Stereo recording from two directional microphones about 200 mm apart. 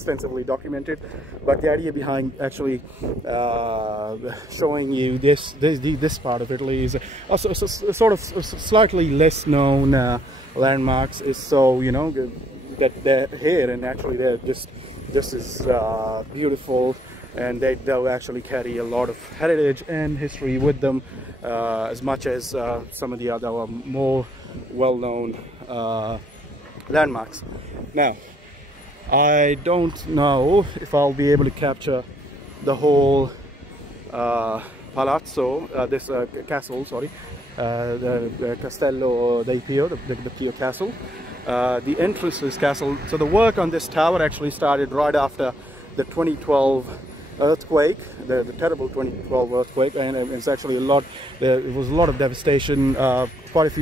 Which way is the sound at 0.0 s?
15° right (ahead or behind).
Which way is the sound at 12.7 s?
25° right (ahead or behind).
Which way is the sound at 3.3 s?
25° right (ahead or behind).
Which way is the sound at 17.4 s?
10° right (ahead or behind).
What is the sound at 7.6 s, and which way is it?
Speech, 15° right (ahead or behind).